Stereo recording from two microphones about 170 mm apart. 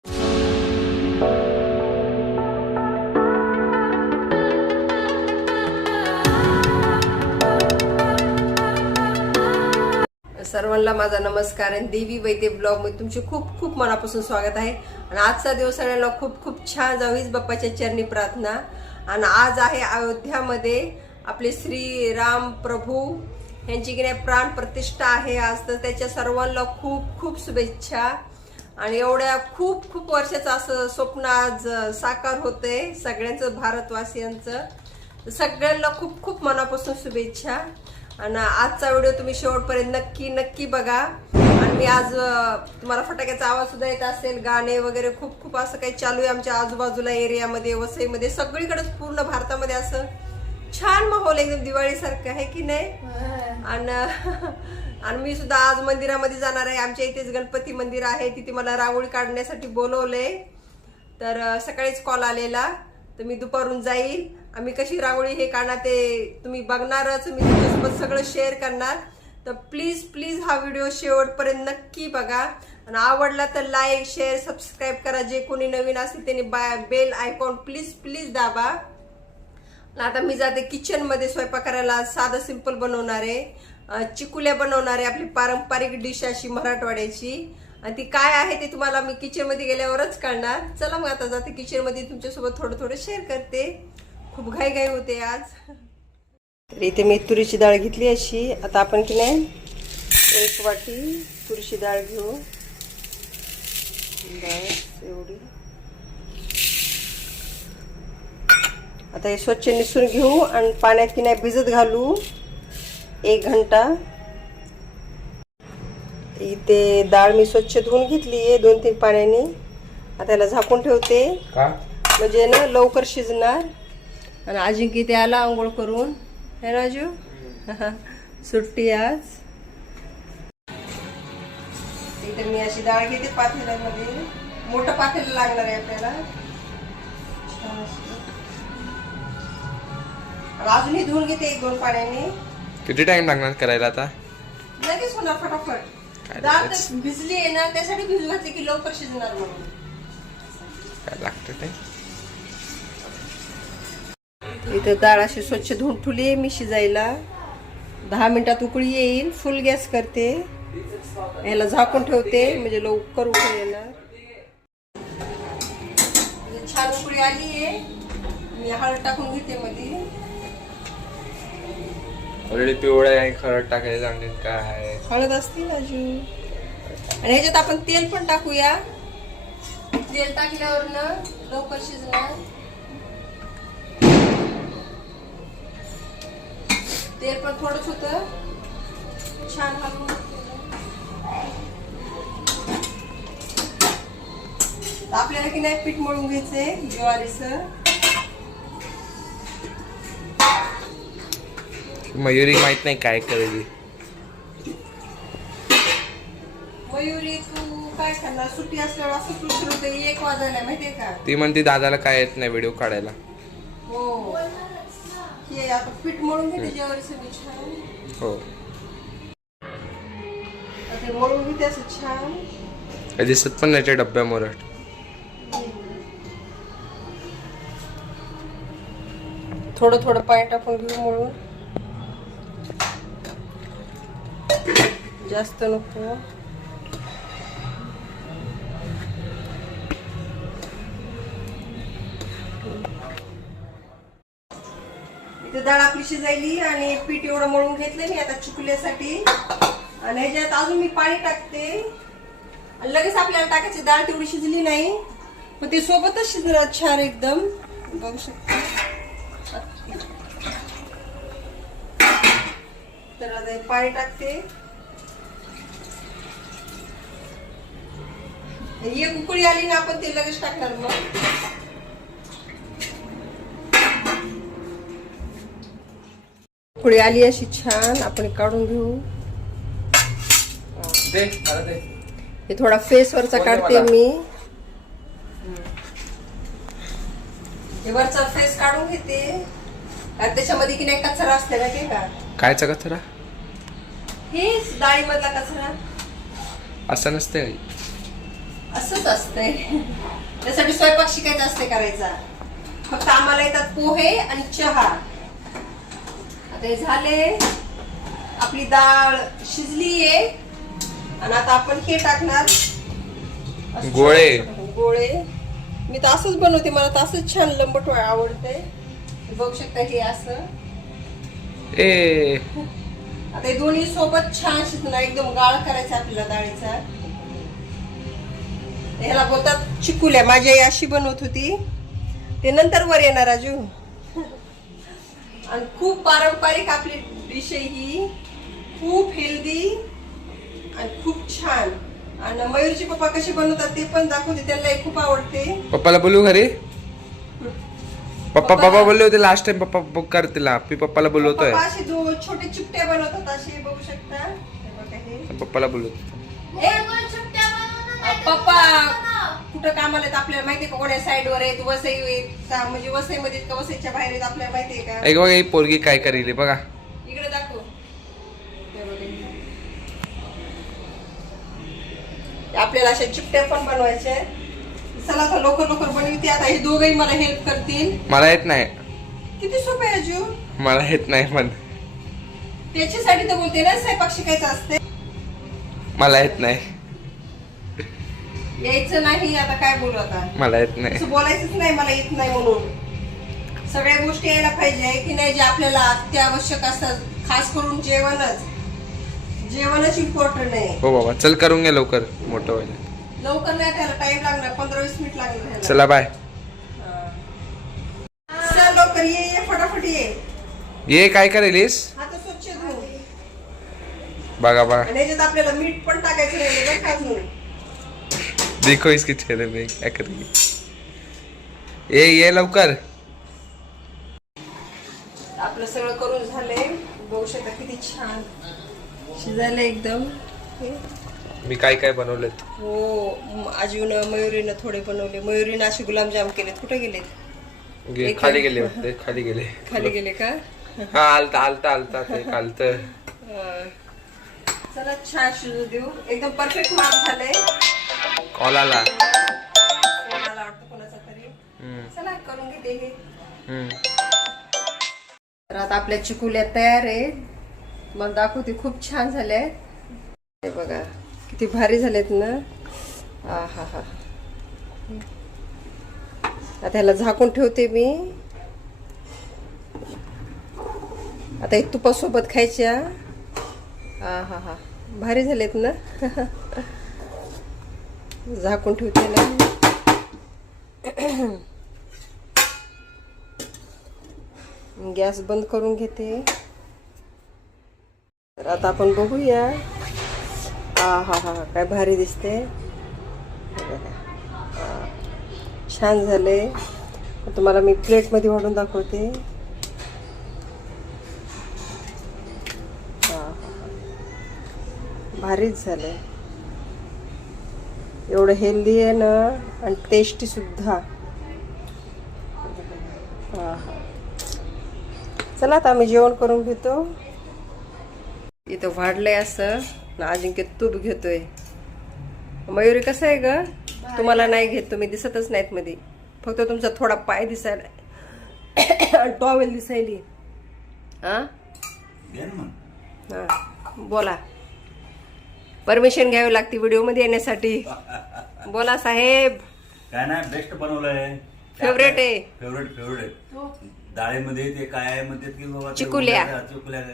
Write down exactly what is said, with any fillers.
सर्वांना माझा नमस्कार आणि देवी वैद्य ब्लॉग मध्ये तुमचे खूप खूप मनापासून स्वागत आहे। आणि आजचा दिवस सगळ्यांना खूप खूप छान जाऊ हीच बाप्पाच्या चरणी प्रार्थना। आणि आज आहे अयोध्यामध्ये आपले श्री राम प्रभू यांची की नाही प्राण प्रतिष्ठा आहे आज, तर त्याच्या सर्वांना खूप खूप शुभेच्छा। आणि एवढ्या खूप खूप वर्षाचं असं स्वप्न आज साकार होतंय सगळ्यांचं, भारतवासियांचं। सगळ्यांना खूप खूप मनापासून शुभेच्छा। आणि आजचा व्हिडिओ तुम्ही शेवटपर्यंत नक्की नक्की बघा। आणि मी आज तुम्हाला फटाक्याचा आवाज सुद्धा येत असेल, गाणे वगैरे खूप खूप असं काही चालू आहे आमच्या आजूबाजूला एरियामध्ये, वसईमध्ये, सगळीकडेच पूर्ण भारतामध्ये असं छान माहोल एकदम दिवाळीसारखं आहे की नाही। आणि मी सुद्धा आज मंदिरामध्ये जाणार आहे। आमच्या इथेच गणपती मंदिर आहे, तिथे मला रांगोळी काढण्यासाठी बोलवलंय। तर सकाळीच कॉल आलेला, तर मी दुपारून जाईल। आम्ही कशी रांगोळी हे काढणार ते तुम्ही बघणारच, मी तुमच्यासोबत सगळं शेअर करणार। तर प्लीज प्लीज हा व्हिडिओ शेवटपर्यंत नक्की बघा। आणि आवडला तर लाईक शेअर सबस्क्राईब करा। जे कोणी नवीन असेल त्यांनी बेल आयकॉन प्लीज प्लीज दाबा। आता मी जाते किचन मध्ये स्वयंपाक करायला। साधं सिंपल बनवणार आहे, चिकुल्या बनवणार आहे, आपली पारंपरिक डिश अशी मराठवाड्याची। आणि ती काय आहे ते तुम्हाला मी किचन मध्ये गेल्यावरच कळणार। चला मग आता जाते किचन मध्ये, तुमच्यासोबत थोडं थोडं शेअर करते। खूप घाई घाई होते आज। तर इथे मी तुरीची डाळ घेतली अशी। आता आपण की नाही एक वाटी तुरीची डाळ घेऊ, बस एवढी। आता हे स्वच्छ निसून घेऊ आणि पाण्यात की नाही भिजत घालू एक घंटा। इथे डाळ मी स्वच्छ धुवून घेतली आहे दोन तीन पाण्याने। आता त्याला झाकून ठेवते म्हणजे ना लवकर शिजणार। आणि अजिंक्य ते आला आंघोळ करून, हे राजू सुट्टी आज। इथे मी अशी डाळ घेते पातेल्यामध्ये, मोठं पातेलं लागणार आहे आपल्याला। अजूनही धुवून घेते एक दोन पाण्याने। किती टाइम लागणार करायला आता? लगेच होणार फटाफट। डाळ तर भिजली आहे ना, त्यासाठी भिजू घातली की लवकर शिजणार म्हणून। काय लागतं ते? इथे डाळ अशी स्वच्छ धुवून ठेवली आहे मी शिजायला। दहा मिनिटात उकळी येईल, फुल गॅस करते, याला झाकून ठेवते म्हणजे लवकर उकळी येणार। छान उकळी आली आहे, मी हळद टाकून घेते मध्ये। ऑलरेडी पिवळं आहे, हळद टाकायचं चांगली काय आहे? हळद असते राजू। आणि ह्याच्यात आपण तेल पण टाकूया, तेल टाकल्यावर ना लवकर शिजणार। तेल पण थोडंच होतं, छान हलवून। आपल्याला की नाही पीठ मळून घ्यायचंय ज्वारीचं। मयुरी माहित नाही काय करेल। मयुरी तू काय करणार? सुट्टी असल्यावर असं सुरू होतं, एक वाजायला माहितीये का? ती म्हणते दादाला काय येत नाही व्हिडिओ काढायला। हो हे आता पीठ मळून घेते ज्वारीचं बी छान। हो आता मळून घेते असं छान, काही दिसत पण नाही डब्यामोर। थोडं थोडं पाणी टाकून घेऊ मळून, जास्त नको। इथे डाळ आपली शिजायली आणि पीठ एवढं मळून घेतलंय मी आता चिकुल्यासाठी। आणि ह्याच्यात अजून मी पाणी टाकते आणि लगेच आपल्याला टाकायची। डाळ तेवढी शिजली नाही पण ते सोबतच शिजणार छान एकदम, बघू शकता। तर आता पाणी टाकते, एक उकळी आली ना आपण ते लगेच टाकणार मग। पुढे आली अशी छान आपण काढून घेऊ. दे मला दे. हे थोडा फेस वरचा काढते मी. हे वरचा फेस काढून घेते. त्याच्यामध्ये की नाही कचरा असते ना ते का कायचा कचरा हेच डाळीमधला कचरा असं नसते असंच असतंय. त्यासाठी स्वयंपाक शिकायचा असते करायचा. फक्त आम्हाला येतात पोहे आणि चहा. आता झाले आपली डाळ शिजली आहे आणि आता आपण हे टाकणार गोळे. गोळे मी तर असंच बनवते. मला तर असंच छान लंबट आवडते. बघू शकता हे असं ए आता हे दोन्ही सोबत छान शिजणार. एकदम गाळ करायचा आपल्याला डाळीचा. ह्याला बोलतात चिकुल्या. माझी आई अशी बनवत होती. ते नंतर वर येणार राजू. आणि खूप पारंपरिक आपली डिश आहे ही. खूप हेल्दी आणि खूप छान. आणि मयूरची पप्पा कशी बनवतात ते पण दाखवते. त्यांना खूप आवडते. पप्पाला बोलू घरी. पप्पा पप्पा बोलले होते लास्ट टाइम. पप्पा बुक करतील. मी पप्पाला बोलवतोय. असे दो छोटे चिपट्या बनवतात असे बघू शकता. पप्पाला बोलवतो. पप्पा कुठं कामाला आहेत आपल्याला माहितीये का. कोण्या साईड वर आहेत वसई म्हणजे वसईमध्ये का वसईच्या बाहेर आहेत आपल्याला माहितीये का. एक बघा ही पोरगी काय करेल बघा. इकडे दाखव. आपल्याला अशा चिपट्या पण बनवायच्या. चला आता लवकर लवकर बनवते. आता हे दोघंही मला हेल्प करतील. मला येत नाही. किती सोपे आहे अजू. मला येत नाही पण त्याच्यासाठी तर बोलते ना स्वयंपाक शिकायचं असते. मला येत नाही. यायचं नाही. आता काय बोलू. आता मला येत नाही. बोलायचंच नाही मला येत नाही म्हणून. सगळ्या गोष्टी यायला पाहिजे की नाही. जे आपल्याला अत्यावश्यक असतात. खास करून जेवणच. जेवणच इम्पॉर्टंट आहे. हो बाबा चल करून घे लवकर. मोठं व्हायला लवकर नाही. त्याला टाइम लागणार. पंधरा वीस मिनिट लागणार. चला बाय. चल लवकर ये ये फटाफट ये. ये काय करेलीस. आता स्वच्छ धु. बघा बघा. आणि याच्यात आपल्याला मीठ पण टाकायचं नाही बघ खासून. देखो इसके चेहरे में क्या कर रही है. ये ये लवकर. आपलं सगळं करून झालंय. बघू शकता किती छान शिजायला एकदम. मी काय काय बनवलेत. हो अजून मयुरीनं थोडे बनवले. मयुरीनं असे गुलाबजाम केलेत. कुठे गेलेत. खाली गेले होते. खाली गेले. खाली गेले का. हा आलता आलता आलता ते कालत. चला छान शिजू देऊ. एकदम परफेक्ट माप झाले. कॉल आला. कॉल आला वाटतं कोणाचा तरी. चला करून घेते हे. तर आता आपल्या चिकुल्या तयार आहेत. मला दाखवते. खूप छान झाल्या आहेत. हे बघा किती भारी झालेत ना. हा हा हा. आता ह्याला झाकून ठेवते मी. आता हे तुपासोबत खायच्या. हा हा हा भारी झालेत ना. झाकून ठेवते ना. गॅस बंद करून घेते. तर आता आपण बघूया. हा हा हा काय भारी दिसते. छान झाले. तुम्हाला मी प्लेट मध्ये वाढून दाखवते. हा हा भारीच झाले. एवढं हेल्दी आहे ना आणि टेस्टी सुद्धा. हा हा चला आता आम्ही जेवण करून घेतो. इथं वाढलंय असं. अजिंक्य तूप घेतोय. मयुरी कसं आहे ग. तुम्हाला नाही घेत. तुम्ही दिसतच नाहीत मध्ये. फक्त तुमचा थोडा पाय दिसायला टॉवेल दिसायली. हा बोला. परमिशन घ्यावी लागते व्हिडिओ मध्ये येण्यासाठी. बोला साहेब. काय नाही बेस्ट बनवलंय. फेवरेट आहे. फेवरेट फेवरेट डाळीमध्ये ते काय मध्ये चिकुल्या. चिकुल्या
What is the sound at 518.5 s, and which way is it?
Speech, centre (ahead or behind).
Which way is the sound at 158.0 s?
Centre (ahead or behind).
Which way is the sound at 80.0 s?
Centre (ahead or behind).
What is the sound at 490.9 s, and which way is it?
Speech, 10° left (ahead or behind).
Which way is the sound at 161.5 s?
5° left (ahead or behind).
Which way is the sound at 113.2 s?
Centre (ahead or behind).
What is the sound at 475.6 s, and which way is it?
Speech, centre (ahead or behind).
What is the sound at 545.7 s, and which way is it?
Speech, centre (ahead or behind).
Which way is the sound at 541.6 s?
Centre (ahead or behind).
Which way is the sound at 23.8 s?
Centre (ahead or behind).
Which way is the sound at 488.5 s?
Centre (ahead or behind).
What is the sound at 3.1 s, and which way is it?
Music, centre (ahead or behind).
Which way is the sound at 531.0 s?
10° right (ahead or behind).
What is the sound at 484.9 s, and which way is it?
Speech, 5° left (ahead or behind).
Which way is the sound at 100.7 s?
10° left (ahead or behind).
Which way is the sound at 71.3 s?
Centre (ahead or behind).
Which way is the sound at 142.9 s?
5° left (ahead or behind).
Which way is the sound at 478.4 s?
Centre (ahead or behind).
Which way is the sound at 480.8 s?
5° left (ahead or behind).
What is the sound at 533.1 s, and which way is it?
Speech, centre (ahead or behind).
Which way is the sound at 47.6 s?
Centre (ahead or behind).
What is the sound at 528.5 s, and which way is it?
A woman's voice, 15° right (ahead or behind).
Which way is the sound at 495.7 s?
5° left (ahead or behind).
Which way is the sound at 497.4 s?
10° left (ahead or behind).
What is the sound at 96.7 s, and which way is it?
Speech, centre (ahead or behind).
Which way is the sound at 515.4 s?
5° left (ahead or behind).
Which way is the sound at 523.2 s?
5° right (ahead or behind).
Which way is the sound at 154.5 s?
Centre (ahead or behind).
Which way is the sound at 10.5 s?
Centre (ahead or behind).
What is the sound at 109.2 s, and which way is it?
Speech, 5° left (ahead or behind).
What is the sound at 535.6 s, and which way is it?
Speech, centre (ahead or behind).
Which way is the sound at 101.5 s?
Centre (ahead or behind).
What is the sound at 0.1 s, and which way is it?
Music, centre (ahead or behind).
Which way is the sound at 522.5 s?
5° right (ahead or behind).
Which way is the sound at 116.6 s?
Centre (ahead or behind).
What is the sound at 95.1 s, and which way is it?
Speech, centre (ahead or behind).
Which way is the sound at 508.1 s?
5° left (ahead or behind).